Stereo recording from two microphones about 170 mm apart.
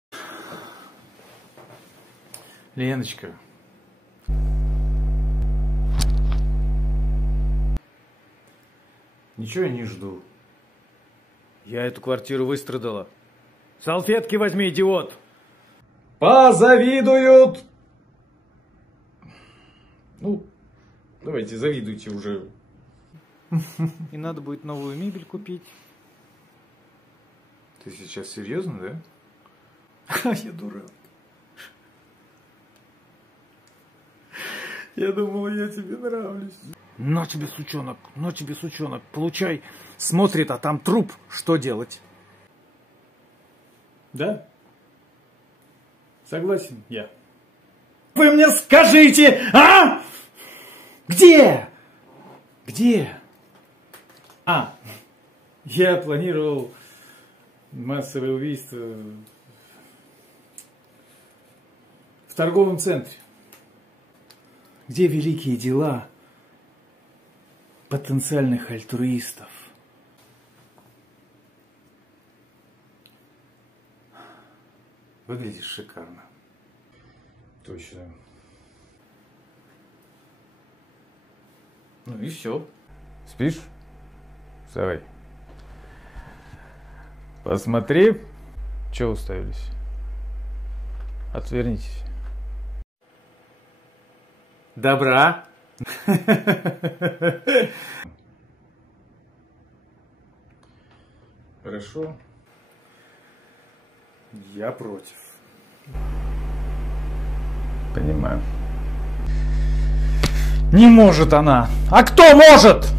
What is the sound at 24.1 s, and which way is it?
Speech, 5° left (ahead or behind).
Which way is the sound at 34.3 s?
5° right (ahead or behind).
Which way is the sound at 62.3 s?
15° right (ahead or behind).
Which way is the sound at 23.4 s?
10° right (ahead or behind).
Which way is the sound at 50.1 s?
10° right (ahead or behind).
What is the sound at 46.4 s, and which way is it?
Speech, 15° right (ahead or behind).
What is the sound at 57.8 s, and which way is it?
Speech, 15° right (ahead or behind).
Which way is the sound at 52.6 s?
Centre (ahead or behind).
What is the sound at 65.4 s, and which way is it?
Speech, 10° right (ahead or behind).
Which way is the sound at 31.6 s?
Centre (ahead or behind).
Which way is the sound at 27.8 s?
5° right (ahead or behind).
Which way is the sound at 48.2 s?
15° right (ahead or behind).